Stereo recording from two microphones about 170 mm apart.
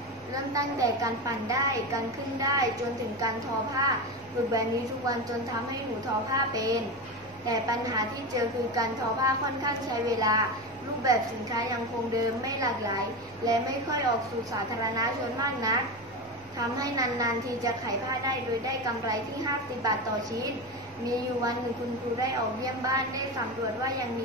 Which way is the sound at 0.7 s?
20° right (ahead or behind).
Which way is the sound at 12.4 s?
25° right (ahead or behind).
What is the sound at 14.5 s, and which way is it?
A woman's voice, 20° right (ahead or behind).